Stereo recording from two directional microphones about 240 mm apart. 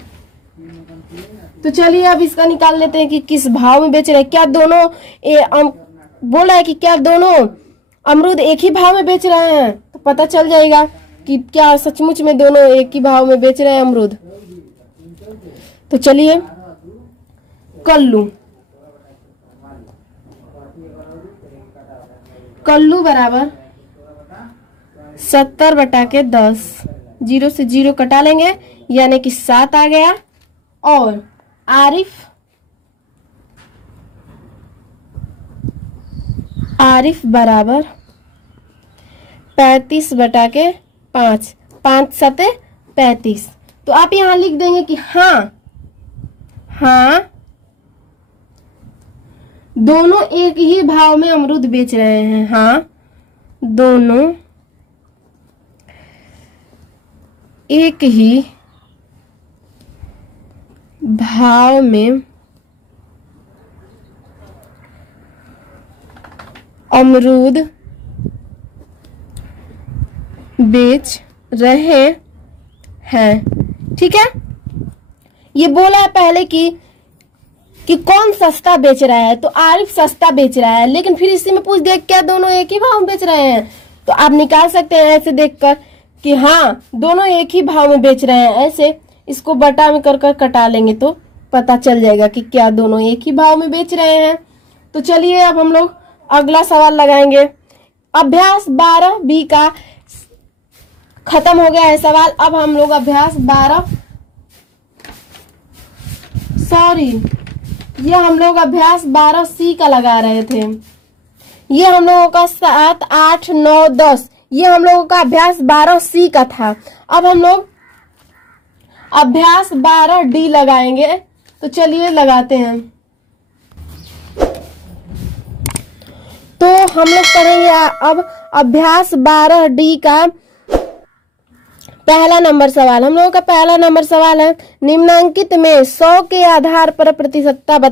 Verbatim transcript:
तो चलिए अब इसका निकाल लेते हैं कि किस भाव में बेच रहे हैं। क्या दोनों ये अम, बोला है कि क्या दोनों अमरूद एक ही भाव में बेच रहे हैं, तो पता चल जाएगा कि क्या सचमुच में दोनों एक ही भाव में बेच रहे हैं अमरूद। तो चलिए कल्लू, कल्लू बराबर सत्तर बटा के दस, जीरो से जीरो कटा लेंगे यानी कि सात आ गया। और आरिफ, आरिफ बराबर पैंतीस बटा के पांच, पांच सते पैंतीस। तो आप यहां लिख देंगे कि हाँ हाँ दोनों एक ही भाव में अमरूद बेच रहे हैं। हाँ दोनों एक ही भाव में अमरूद बेच रहे हैं। ठीक है, ये बोला है पहले कि कि कौन सस्ता बेच रहा है, तो आरिफ सस्ता बेच रहा है, लेकिन फिर इसी में पूछ दिया क्या दोनों एक ही भाव में बेच रहे हैं। तो आप निकाल सकते हैं ऐसे देखकर कि हाँ दोनों एक ही भाव में बेच रहे हैं। ऐसे इसको बटा में कर कर कटा लेंगे तो पता चल जाएगा कि क्या दोनों एक ही भाव में बेच रहे हैं। तो चलिए अब हम लोग अगला सवाल लगाएंगे। अभ्यास बारह बी का खत्म हो गया है सवाल। अब हम लोग अभ्यास बारह सॉरी ये हम लोग अभ्यास बारह सी का लगा रहे थे। ये हम लोगों का सात आठ नौ दस ये हम लोगों का अभ्यास बारह सी का था। अब हम लोग अभ्यास बारह डी लगाएंगे। तो चलिए लगाते हैं। तो हम लोग पढ़ेंगे अब अभ्यास बारह डी का पहला नंबर सवाल। हम लोगों का पहला नंबर सवाल है निम्नांकित में सौ के आधार पर प्रतिशतता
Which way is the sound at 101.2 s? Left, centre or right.
Left.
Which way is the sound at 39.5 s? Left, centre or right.
Left.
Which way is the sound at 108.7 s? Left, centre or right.
Left.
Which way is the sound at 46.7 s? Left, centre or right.
Left.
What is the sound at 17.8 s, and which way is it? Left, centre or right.
A woman's voice, left.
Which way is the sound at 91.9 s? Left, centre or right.
Centre.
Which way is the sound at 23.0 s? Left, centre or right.
Left.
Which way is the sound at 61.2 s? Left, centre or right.
Left.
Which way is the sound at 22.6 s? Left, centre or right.
Left.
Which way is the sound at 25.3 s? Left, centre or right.
Left.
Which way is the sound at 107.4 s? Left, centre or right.
Left.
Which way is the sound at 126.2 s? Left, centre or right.
Centre.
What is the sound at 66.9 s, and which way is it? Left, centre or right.
A child's voice, left.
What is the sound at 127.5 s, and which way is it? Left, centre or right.
A woman's voice, centre.